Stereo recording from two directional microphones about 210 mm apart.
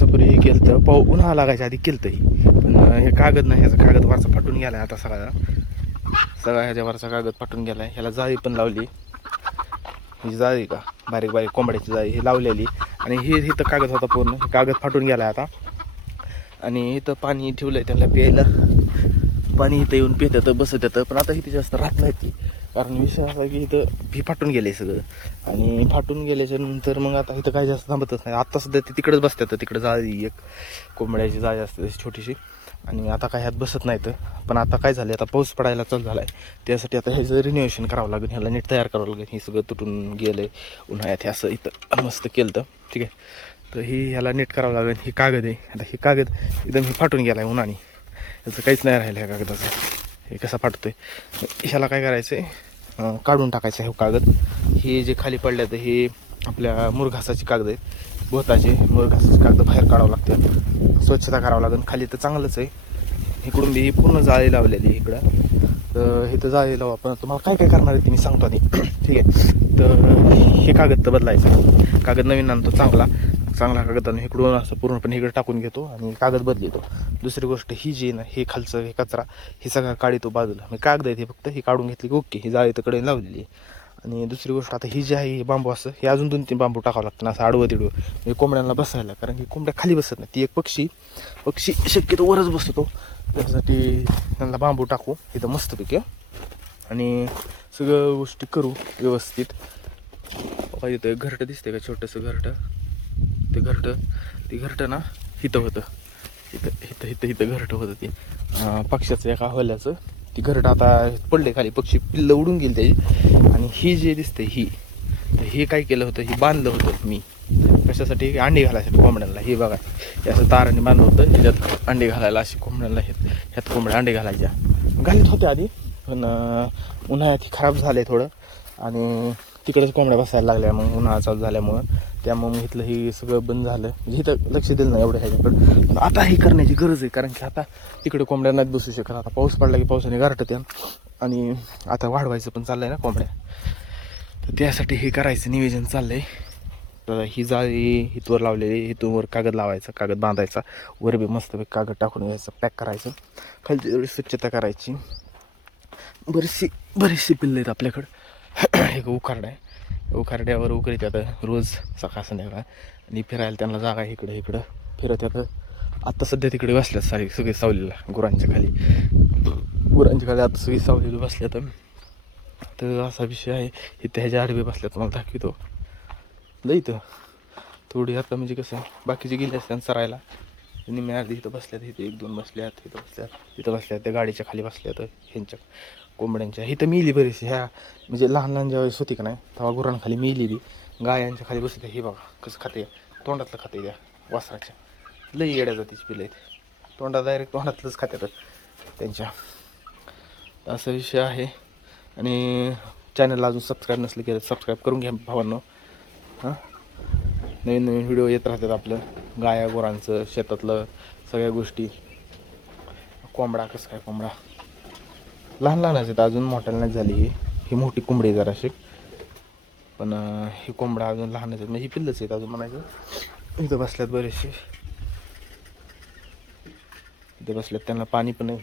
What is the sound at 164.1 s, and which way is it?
Speech, 20° right (ahead or behind).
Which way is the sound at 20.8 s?
15° right (ahead or behind).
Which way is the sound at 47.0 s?
Centre (ahead or behind).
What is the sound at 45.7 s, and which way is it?
Speech, 15° right (ahead or behind).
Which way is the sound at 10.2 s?
Centre (ahead or behind).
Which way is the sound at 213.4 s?
5° right (ahead or behind).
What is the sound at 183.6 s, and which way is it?
Speech, 10° right (ahead or behind).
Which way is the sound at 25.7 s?
25° right (ahead or behind).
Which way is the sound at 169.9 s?
15° right (ahead or behind).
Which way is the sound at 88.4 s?
35° left (ahead or behind).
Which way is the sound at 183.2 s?
20° right (ahead or behind).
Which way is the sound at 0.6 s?
15° right (ahead or behind).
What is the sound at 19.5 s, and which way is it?
Speech, 15° right (ahead or behind).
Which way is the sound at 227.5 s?
5° right (ahead or behind).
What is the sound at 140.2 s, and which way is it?
Speech, 15° right (ahead or behind).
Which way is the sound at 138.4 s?
15° right (ahead or behind).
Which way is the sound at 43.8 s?
10° right (ahead or behind).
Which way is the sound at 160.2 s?
5° right (ahead or behind).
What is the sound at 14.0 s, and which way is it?
Speech, 20° right (ahead or behind).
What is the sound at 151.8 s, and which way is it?
Speech, 25° right (ahead or behind).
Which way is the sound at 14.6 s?
15° right (ahead or behind).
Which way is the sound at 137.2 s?
10° right (ahead or behind).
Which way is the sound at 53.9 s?
5° right (ahead or behind).